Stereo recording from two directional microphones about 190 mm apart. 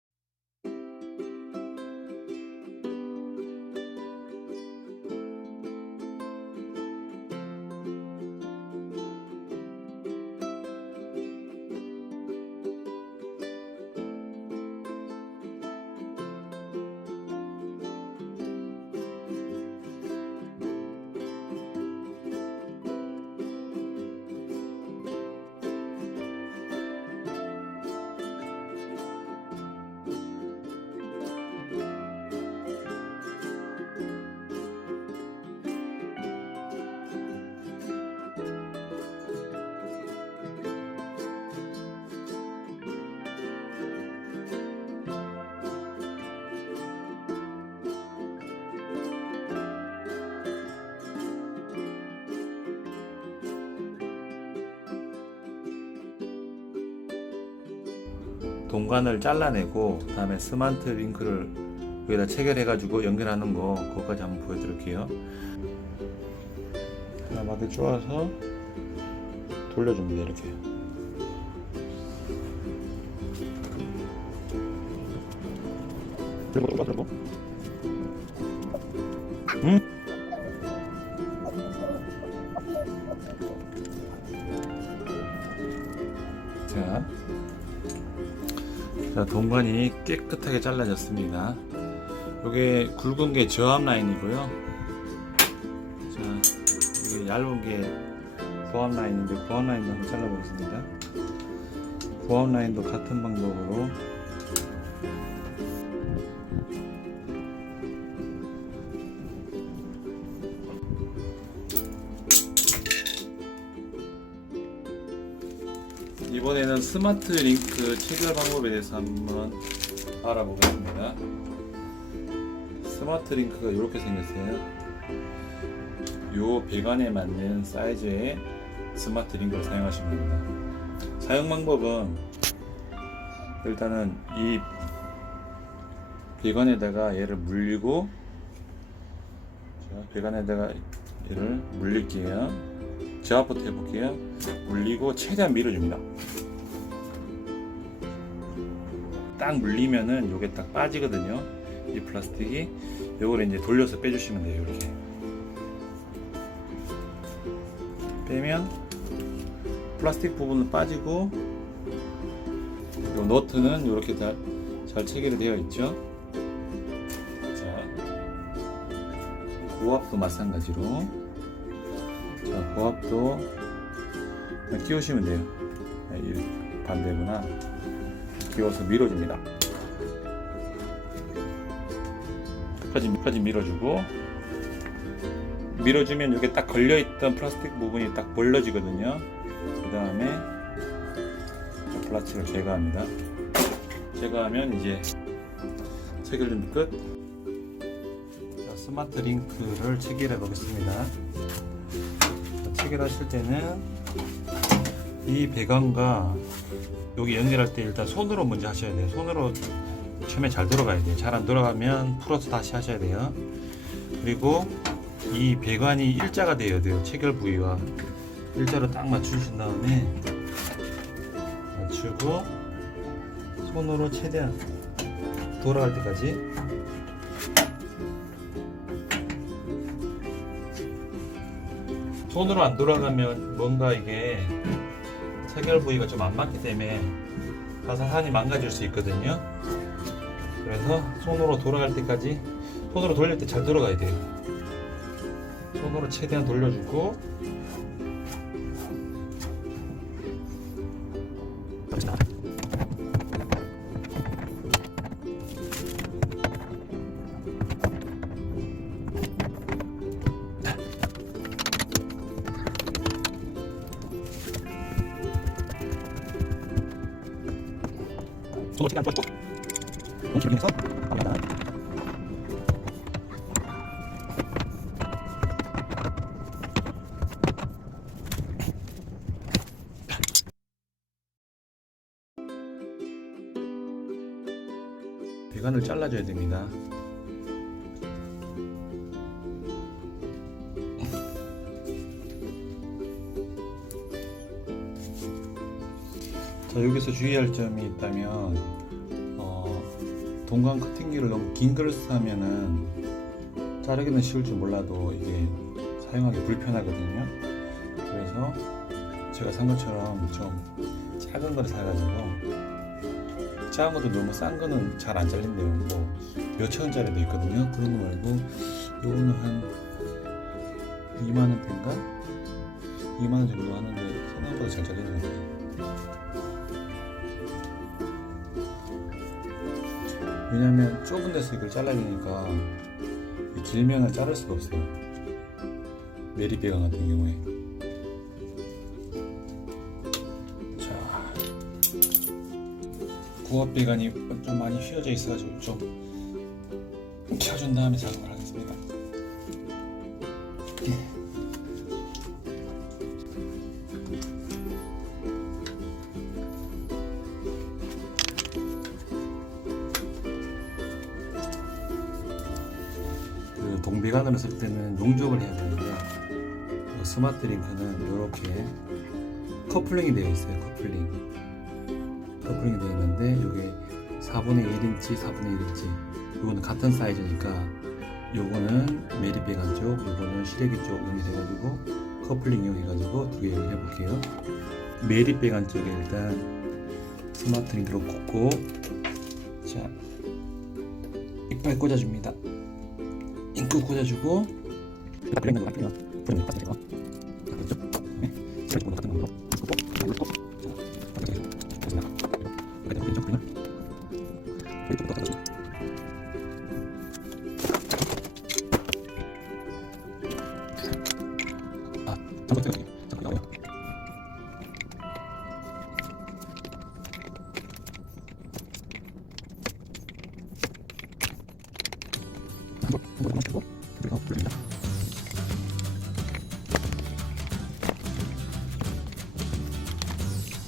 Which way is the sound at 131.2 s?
20° left (ahead or behind).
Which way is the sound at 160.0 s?
20° left (ahead or behind).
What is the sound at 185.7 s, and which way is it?
Speech, 5° left (ahead or behind).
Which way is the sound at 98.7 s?
10° left (ahead or behind).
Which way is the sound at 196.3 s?
20° left (ahead or behind).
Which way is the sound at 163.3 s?
25° left (ahead or behind).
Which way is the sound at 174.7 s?
15° left (ahead or behind).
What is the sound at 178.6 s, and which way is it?
Speech, 10° left (ahead or behind).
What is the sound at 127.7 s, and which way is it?
Speech, 20° left (ahead or behind).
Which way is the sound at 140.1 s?
15° left (ahead or behind).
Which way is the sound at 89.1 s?
15° left (ahead or behind).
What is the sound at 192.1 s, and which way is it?
Speech, 10° left (ahead or behind).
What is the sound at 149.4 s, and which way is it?
Speech, 10° left (ahead or behind).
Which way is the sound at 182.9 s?
10° left (ahead or behind).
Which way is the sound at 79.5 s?
Centre (ahead or behind).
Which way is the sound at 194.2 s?
25° left (ahead or behind).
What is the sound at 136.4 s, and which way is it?
A man's voice, 25° left (ahead or behind).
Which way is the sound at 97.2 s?
25° left (ahead or behind).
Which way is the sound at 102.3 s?
5° left (ahead or behind).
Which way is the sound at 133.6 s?
15° left (ahead or behind).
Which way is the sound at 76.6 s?
5° right (ahead or behind).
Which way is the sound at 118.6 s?
20° left (ahead or behind).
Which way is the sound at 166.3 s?
Centre (ahead or behind).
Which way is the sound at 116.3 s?
20° left (ahead or behind).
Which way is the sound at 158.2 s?
10° left (ahead or behind).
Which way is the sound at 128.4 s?
Centre (ahead or behind).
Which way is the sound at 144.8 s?
20° left (ahead or behind).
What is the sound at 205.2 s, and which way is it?
Speech, 15° left (ahead or behind).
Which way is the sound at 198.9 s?
20° left (ahead or behind).